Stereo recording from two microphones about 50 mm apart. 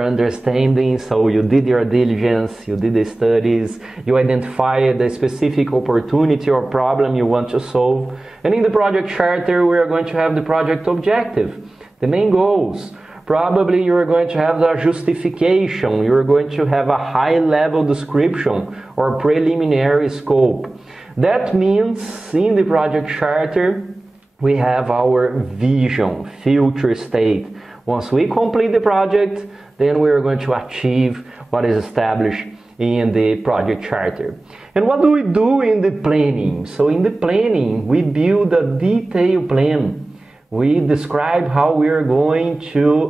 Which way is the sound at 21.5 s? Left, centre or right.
Centre.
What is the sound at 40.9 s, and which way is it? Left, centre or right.
A man's voice, centre.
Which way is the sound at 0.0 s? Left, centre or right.
Centre.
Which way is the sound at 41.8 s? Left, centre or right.
Centre.